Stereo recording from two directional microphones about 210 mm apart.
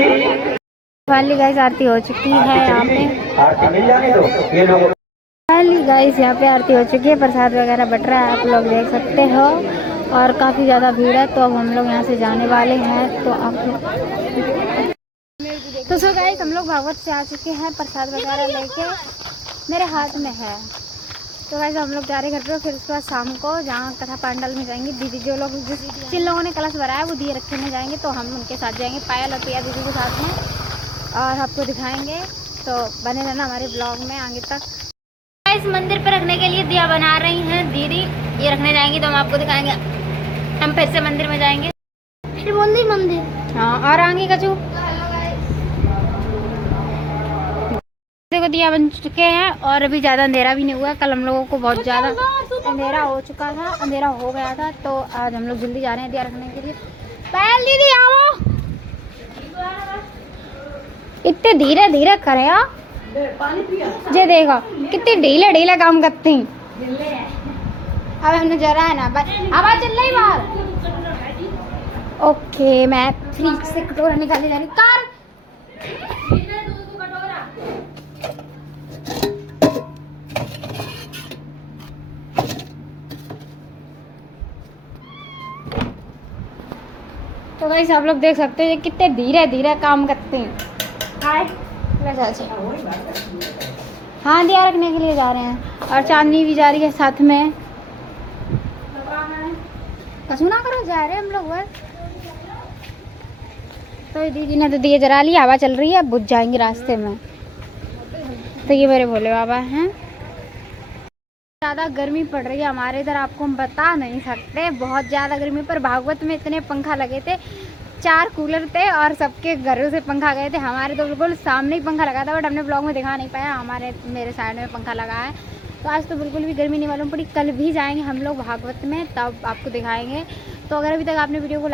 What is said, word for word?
Finally guys आरती हो चुकी है यहाँ पे। फाइनली गाइस यहाँ पे आरती हो चुकी है, प्रसाद वगैरह बट रहा है, आप लोग देख सकते हो। और काफ़ी ज़्यादा भीड़ है, तो अब हम लोग यहाँ से जाने वाले हैं। तो आप तो सो गाइस हम लोग भागवत से आ चुके हैं, प्रसाद वगैरह लेके मेरे हाथ में है। तो गाइस हम लोग जा रहे घर पे, फिर उसके बाद शाम को जहाँ कथा पांडाल में जाएंगे। दीदी जो लोग जिन लोगों ने कलश भराया वो दिए रखे में जाएंगे, तो हम उनके साथ जाएंगे, पायल और प्रिया दीदी के साथ में, और आपको दिखाएंगे। तो बने रहना हमारे ब्लॉग में आगे तक। इस मंदिर पे रखने के लिए दिया बना रही हैं दीदी, ये रखने जाएंगी तो हम आपको दिखाएंगे। हम फिर से मंदिर में जाएंगे, शिव मंदिर मंदिर हाँ। और आगे कचू देखो दिया बन चुके हैं, और अभी ज़्यादा अंधेरा भी नहीं हुआ। कल हम लोगों को बहुत ज़्यादा अंधेरा हो चुका था, अंधेरा हो गया था, तो आज हम लोग जल्दी जा रहे हैं दिया रखने के लिए। पायल दीदी आओ, इतने धीरे धीरे करे आप जे देखो कितने ढीले ढीले काम करते हैं। अब हमने जरा है ना आवाज चल रही बाहर। ओके मैं फ्रिज से कटोरा निकाले जा रही कार। तो गाइस आप लोग देख सकते हैं कितने धीरे धीरे काम करते हैं। हाय हाँ दिया रखने के लिए जा रहे हैं, और चांदनी भी जा रही है साथ में। कसू ना करो, जा रहे हैं हम लोग बस। तो दीदी ने तो दिए जरा लिया, हवा चल रही है, बुझ जाएंगे रास्ते में। तो ये मेरे भोले बाबा हैं। ज़्यादा गर्मी पड़ रही है हमारे इधर, आपको हम बता नहीं सकते, बहुत ज़्यादा गर्मी। पर भागवत में इतने पंखा लगे थे, चार कूलर थे, और सबके घरों से पंखा गए थे। हमारे तो बिल्कुल सामने ही पंखा लगा था, बट हमने ब्लॉग में दिखा नहीं पाया। हमारे मेरे साइड में पंखा लगा है, तो आज तो बिल्कुल भी गर्मी नहीं मालूम पड़ी। कल भी जाएंगे हम लोग भागवत में, तब आपको दिखाएंगे। तो अगर अभी तक आपने वीडियो को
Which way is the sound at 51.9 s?
Centre (ahead or behind).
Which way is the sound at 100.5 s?
10° left (ahead or behind).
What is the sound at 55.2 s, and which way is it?
A woman's voice, 15° left (ahead or behind).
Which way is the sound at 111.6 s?
Centre (ahead or behind).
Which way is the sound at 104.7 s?
Centre (ahead or behind).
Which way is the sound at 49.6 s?
20° left (ahead or behind).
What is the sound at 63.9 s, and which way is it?
A woman's voice, 10° right (ahead or behind).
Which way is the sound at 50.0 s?
10° left (ahead or behind).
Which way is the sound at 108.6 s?
Centre (ahead or behind).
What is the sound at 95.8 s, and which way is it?
A woman's voice, 5° left (ahead or behind).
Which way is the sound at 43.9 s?
Centre (ahead or behind).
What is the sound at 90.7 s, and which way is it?
Dishes, 5° left (ahead or behind).